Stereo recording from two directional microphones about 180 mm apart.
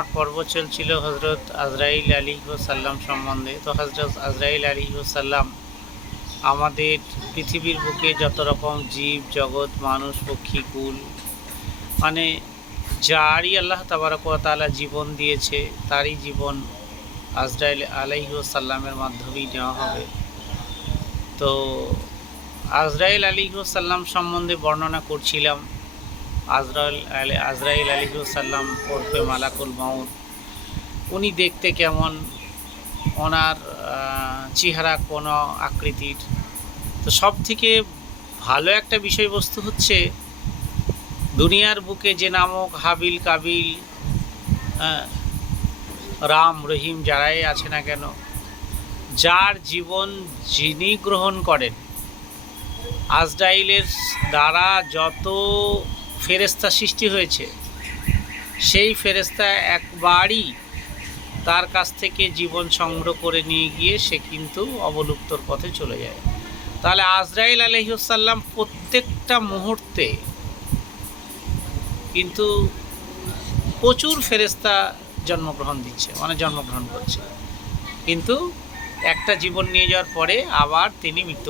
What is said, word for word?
পর্ব চলছিল হজরত আজরাইল আলাইহিসসালাম সম্বন্ধে। তো হজরত আজরাইল আলাইহিসসালাম আমাদের পৃথিবীর বুকে যত রকম জীব জগৎ মানুষ পক্ষী কুল মানে যারই আল্লাহ তাবারক ওয়া তাআলা জীবন দিয়েছে তারই জীবন আজরাইল আলাইহিসসালামের মাধ্যমেই নেওয়া হবে। তো আজরাইল আলাইহিসসালাম সম্বন্ধে বর্ণনা করছিলাম। আজরাইল আজরাইল আলাইহিসসালাম ওরফে মালাকুল মাউত, উনি দেখতে কেমন, ওনার চেহারা কোন আকৃতির। তো সব থেকে ভালো একটা বিষয়বস্তু হচ্ছে দুনিয়ার বুকে যে নামক হাবিল কাবিল রাম রহিম যারাই আছে না কেন, যার জীবন যিনি গ্রহণ করেন, আজরাইলের দ্বারা যত ফেরেশতা সৃষ্টি হয়েছে সেই ফেরেশতা একবারই তার কাছ থেকে জীবন সংগ্রহ করে নিয়ে গিয়ে সে কিন্তু অবলুপ্তর পথে চলে যায়। তাহলে আজরাইল আলাইহিসসালাম প্রত্যেকটা মুহূর্তে কিন্তু প্রচুর ফেরেশতা জন্মগ্রহণ দিচ্ছে, মানে জন্মগ্রহণ করছে, কিন্তু একটা জীবন নিয়ে যাওয়ার পরে আবার তিনি মৃত্যু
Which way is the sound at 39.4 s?
35° left (ahead or behind).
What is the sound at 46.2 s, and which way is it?
Speech, centre (ahead or behind).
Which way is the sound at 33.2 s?
Centre (ahead or behind).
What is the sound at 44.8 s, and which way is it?
Speech, centre (ahead or behind).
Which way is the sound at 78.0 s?
Centre (ahead or behind).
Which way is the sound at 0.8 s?
Centre (ahead or behind).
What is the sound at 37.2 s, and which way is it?
Speech, centre (ahead or behind).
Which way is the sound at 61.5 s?
Centre (ahead or behind).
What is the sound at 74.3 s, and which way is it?
Speech, centre (ahead or behind).